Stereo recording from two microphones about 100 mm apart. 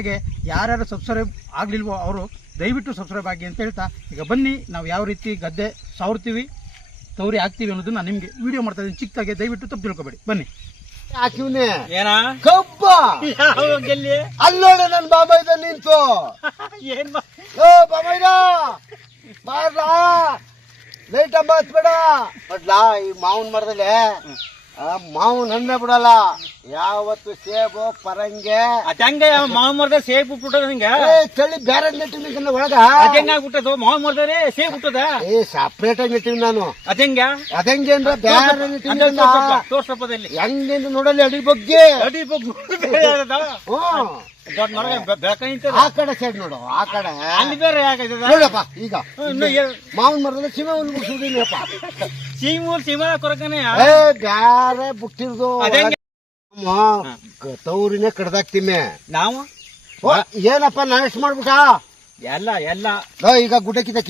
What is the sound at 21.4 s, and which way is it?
Speech, 25° right (ahead or behind).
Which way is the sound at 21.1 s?
30° right (ahead or behind).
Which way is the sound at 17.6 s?
35° right (ahead or behind).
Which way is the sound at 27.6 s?
10° right (ahead or behind).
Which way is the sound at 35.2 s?
5° right (ahead or behind).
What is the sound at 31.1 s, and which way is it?
Speech, 5° right (ahead or behind).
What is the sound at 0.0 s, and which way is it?
Speech, centre (ahead or behind).